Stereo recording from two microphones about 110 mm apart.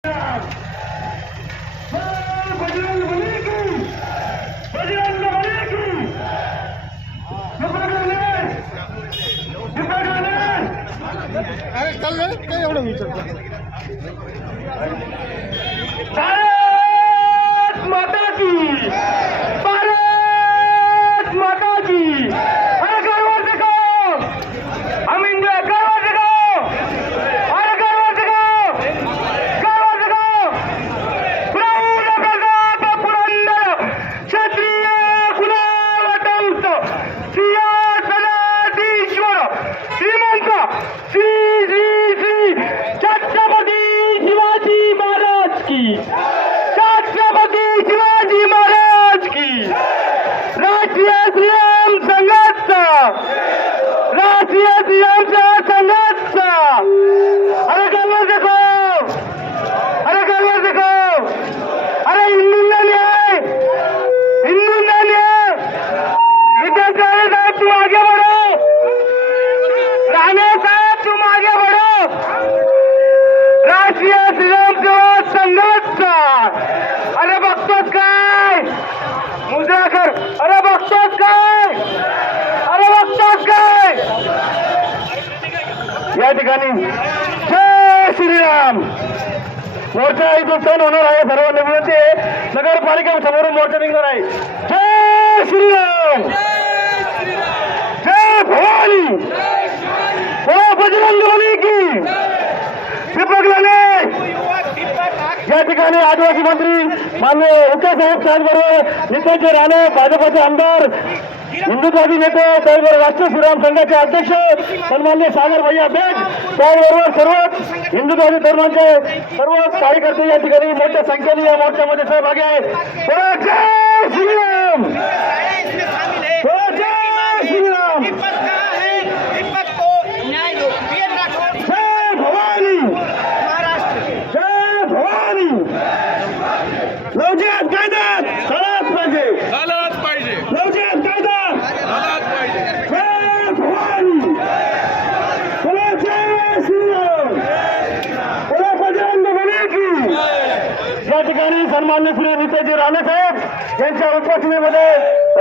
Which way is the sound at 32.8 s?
30° left (ahead or behind).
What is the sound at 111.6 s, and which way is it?
A man's voice, 50° left (ahead or behind).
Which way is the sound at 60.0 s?
40° left (ahead or behind).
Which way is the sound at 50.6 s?
45° left (ahead or behind).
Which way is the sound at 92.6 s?
45° left (ahead or behind).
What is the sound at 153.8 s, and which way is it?
A man's voice, 40° left (ahead or behind).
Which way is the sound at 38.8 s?
35° left (ahead or behind).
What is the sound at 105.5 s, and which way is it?
A man's voice, 45° left (ahead or behind).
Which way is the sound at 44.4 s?
60° left (ahead or behind).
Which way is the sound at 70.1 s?
40° left (ahead or behind).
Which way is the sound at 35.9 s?
45° left (ahead or behind).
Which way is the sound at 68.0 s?
35° left (ahead or behind).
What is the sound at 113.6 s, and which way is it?
A man's voice, 75° left (ahead or behind).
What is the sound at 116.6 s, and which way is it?
A man's voice, 45° left (ahead or behind).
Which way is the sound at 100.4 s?
45° left (ahead or behind).